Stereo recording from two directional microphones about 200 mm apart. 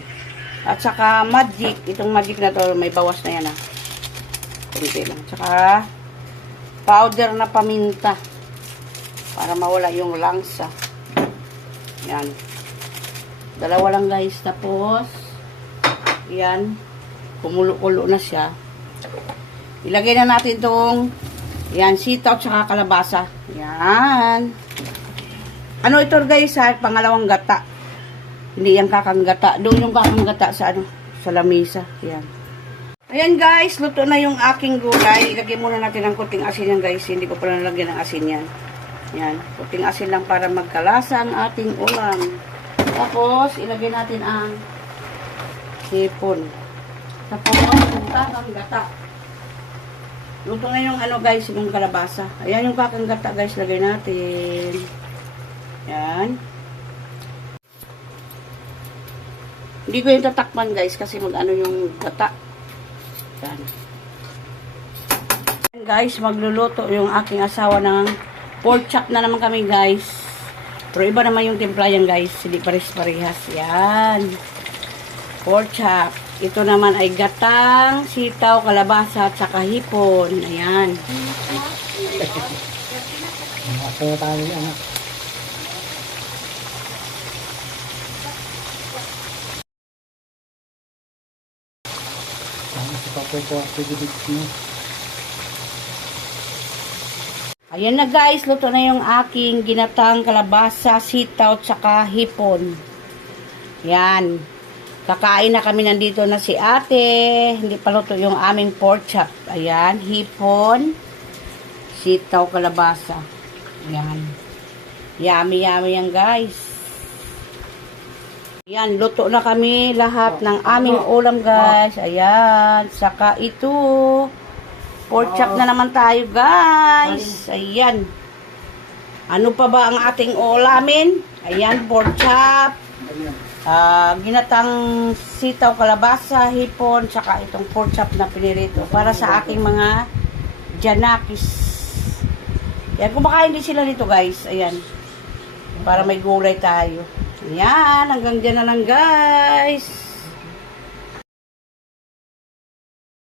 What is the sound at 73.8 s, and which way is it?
Speech, 25° left (ahead or behind).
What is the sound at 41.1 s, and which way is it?
A woman's voice, 10° left (ahead or behind).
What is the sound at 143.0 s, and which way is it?
A woman's voice, 30° left (ahead or behind).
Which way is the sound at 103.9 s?
30° left (ahead or behind).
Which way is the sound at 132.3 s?
40° left (ahead or behind).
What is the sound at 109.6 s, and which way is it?
A woman's voice, 25° left (ahead or behind).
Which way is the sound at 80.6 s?
35° left (ahead or behind).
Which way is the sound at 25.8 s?
15° left (ahead or behind).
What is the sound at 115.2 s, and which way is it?
A woman's voice, 35° left (ahead or behind).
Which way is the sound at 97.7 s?
20° left (ahead or behind).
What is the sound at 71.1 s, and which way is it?
Speech, 25° left (ahead or behind).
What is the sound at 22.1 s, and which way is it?
Speech, 30° left (ahead or behind).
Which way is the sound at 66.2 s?
10° left (ahead or behind).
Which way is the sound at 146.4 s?
35° left (ahead or behind).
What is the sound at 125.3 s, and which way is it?
A woman's voice, 20° left (ahead or behind).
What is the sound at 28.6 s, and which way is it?
A woman's voice, 15° left (ahead or behind).